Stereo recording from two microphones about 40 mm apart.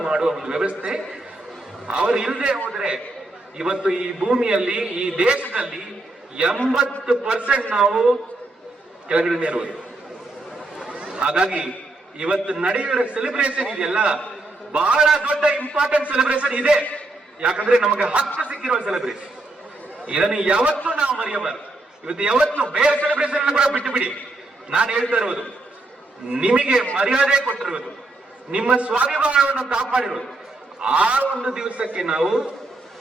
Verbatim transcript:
ಮಾಡುವ ಒಂದು ವ್ಯವಸ್ಥೆ ಅವರು ಇಲ್ಲದೆ ಹೋದ್ರೆ ಇವತ್ತು ಈ ಭೂಮಿಯಲ್ಲಿ ಈ ದೇಶದಲ್ಲಿ ಎಂಬತ್ತು ಪರ್ಸೆಂಟ್ ನಾವು ಕೆಳಗಡೆ ಇರುವುದು. ಹಾಗಾಗಿ ಇವತ್ತು ನಡೆಯುವ ಸೆಲೆಬ್ರೇಷನ್ ಇದೆಯಲ್ಲ ಬಹಳ ದೊಡ್ಡ ಇಂಪಾರ್ಟೆಂಟ್ ಸೆಲೆಬ್ರೇಷನ್ ಇದೆ. ಯಾಕಂದ್ರೆ ನಮಗೆ ಹಕ್ಕು ಸಿಕ್ಕಿರುವ ಸೆಲೆಬ್ರೇಷನ್, ಇದನ್ನು ಯಾವತ್ತೂ ನಾವು ಮರೆಯಬಾರದು. ಇವತ್ತು ಯಾವತ್ತು ಬೇರೆ ಸೆಲೆಬ್ರೇಷನ್ ಕೂಡ ಬಿಟ್ಟು ಬಿಡಿ. ನಾನು ಹೇಳ್ತಾ ಇರುವುದು ನಿಮಗೆ ಮರ್ಯಾದೆ ಕೊಟ್ಟಿರುವುದು, ನಿಮ್ಮ ಸ್ವಾಭಿಮಾನವನ್ನು ಕಾಪಾಡಿರುವುದು, ಆ ಒಂದು ದಿವಸಕ್ಕೆ ನಾವು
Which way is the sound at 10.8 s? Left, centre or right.
Right.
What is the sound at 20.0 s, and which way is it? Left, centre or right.
A man's voice, right.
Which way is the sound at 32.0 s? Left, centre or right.
Centre.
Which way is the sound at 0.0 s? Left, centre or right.
Centre.